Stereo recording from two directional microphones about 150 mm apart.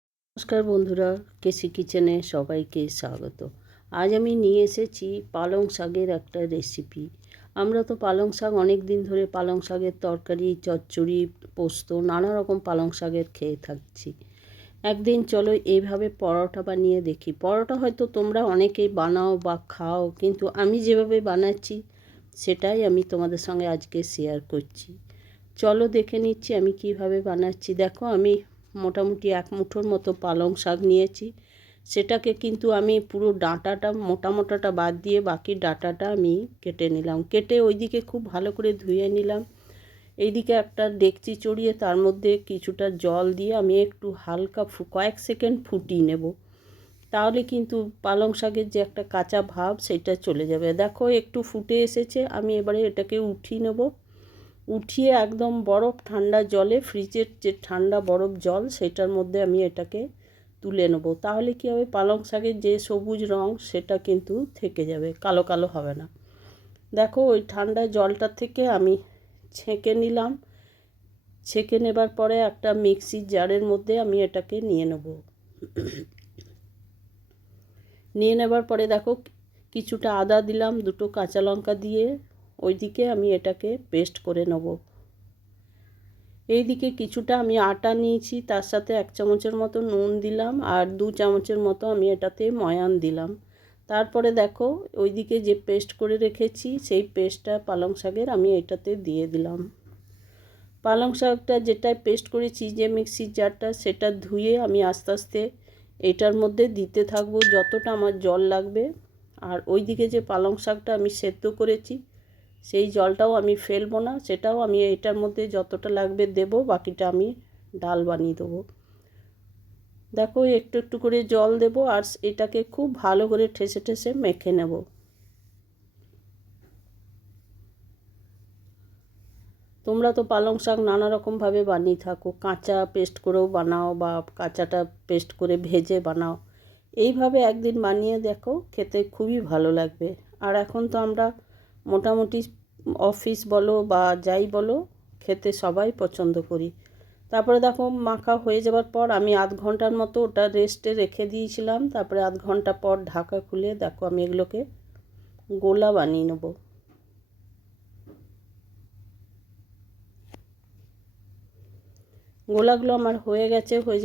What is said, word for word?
নমস্কার বন্ধুরা, কেসি কিচেনে সবাইকে স্বাগত। আজ আমি নিয়ে এসেছি পালং শাকের একটা রেসিপি। আমরা তো পালং শাক অনেক দিন ধরে পালং শাকের তরকারি, চচ্চড়ি, পোস্ত নানা রকম পালং শাকের খেয়ে থাকছি। একদিন চলো এইভাবে পরোটা বানিয়ে দেখি। পরোটা হয়তো তোমরা অনেকেই বানাও বা খাও, কিন্তু আমি যেভাবে বানাচ্ছি সেটাই আমি তোমাদের সঙ্গে আজকে শেয়ার করছি। চলো দেখে নিচ্ছি আমি কিভাবে বানাচ্ছি। দেখো, আমি মোটামুটি এক মুঠোর মতো পালং শাক নিয়েছি। সেটাকে কিন্তু আমি পুরো ডাঁটাটা মোটা মোটাটা বাদ দিয়ে বাকি ডাঁটাটা আমি কেটে নিলাম। কেটে ওইদিকে খুব ভালো করে ধুয়ে নিলাম। এইদিকে একটা ডেকচি চড়িয়ে তার মধ্যে কিছুটা জল দিয়ে আমি একটু হালকা ফু কয়েক সেকেন্ড ফুটিয়ে নেব। তাহলে কিন্তু পালং শাকের যে একটা কাঁচা ভাব সেটা চলে যাবে। দেখো একটু ফুটে এসেছে। আমি এবারে এটাকে উঠিয়ে নেব। উঠিয়ে একদম বরফ ঠান্ডা জলে, ফ্রিজের যে ঠান্ডা বরফ জল সেটার মধ্যে আমি এটাকে তুলে নেব। তাহলে কী হবে, পালং শাকের যে সবুজ রং সেটা কিন্তু থেকে যাবে, কালো কালো হবে না। দেখো ওই ঠান্ডা জলটা থেকে আমি ছেঁকে নিলাম। ছেঁকে নেবার পরে একটা মিক্সির জারের মধ্যে আমি এটাকে নিয়ে নেব। নিয়ে নেবার পরে দেখো কিছুটা আদা দিলাম, দুটো কাঁচা লঙ্কা দিয়ে ওইদিকে আমি এটাকে পেস্ট করে নেব। এইদিকে কিছুটা আমি আটা নিয়েছি, তার সাথে এক চামচের মতো নুন দিলাম আর দু চামচের মতো আমি এটাতে ময়ান দিলাম। তারপরে দেখো ওইদিকে যে পেস্ট করে রেখেছি সেই পেস্টটা পালং শাকের আমি এটাতে দিয়ে দিলাম। পালং শাকটা যেটা পেস্ট করেছি যে মিক্সির জারটা, সেটা ধুয়ে আমি আস্তে আস্তে এটার মধ্যে দিতে থাকবো যতটা আমার জল লাগবে। আর ওইদিকে যে পালং শাকটা আমি সেদ্ধ করেছি সেই জলটাও আমি ফেলবো না, সেটাও আমি এটার মধ্যে যতটা লাগবে দেব, বাকিটা আমি ডাল বানিয়ে দেবো। দেখো একটু একটু করে জল দেব আর এটাকে খুব ভালো করে ঠেসে ঠেসে মেখে নেব। তোমরা তো পালং শাক নানা রকমভাবে বানিয়ে থাকো, কাঁচা পেস্ট করেও বানাও বা কাঁচাটা পেস্ট করে ভেজে বানাও। এইভাবে একদিন বানিয়ে দেখো, খেতে খুবই ভালো লাগবে। আর এখন তো আমরা মোটামুটি অফিস বলো বা যাই বলো খেতে সবাই পছন্দ করি। তারপরে দেখো মাখা হয়ে যাওয়ার পর আমি আধ ঘন্টার মতো ওটা রেস্টে রেখে দিয়েছিলাম। তারপরে আধ ঘন্টা পর ঢাকা খুলে দেখো আমি এগুলোকে গোলা বানিয়ে নেব। গোলাগুলো আমার হয়ে গেছে। হয়ে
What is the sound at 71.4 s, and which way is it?
Speech, 15° right (ahead or behind).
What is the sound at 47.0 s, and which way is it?
Speech, 15° right (ahead or behind).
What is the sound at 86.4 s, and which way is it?
Speech, 10° right (ahead or behind).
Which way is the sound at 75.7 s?
15° right (ahead or behind).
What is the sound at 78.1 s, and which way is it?
Speech, 15° right (ahead or behind).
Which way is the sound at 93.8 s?
10° right (ahead or behind).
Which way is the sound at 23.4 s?
10° right (ahead or behind).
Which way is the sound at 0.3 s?
10° right (ahead or behind).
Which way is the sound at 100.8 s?
15° right (ahead or behind).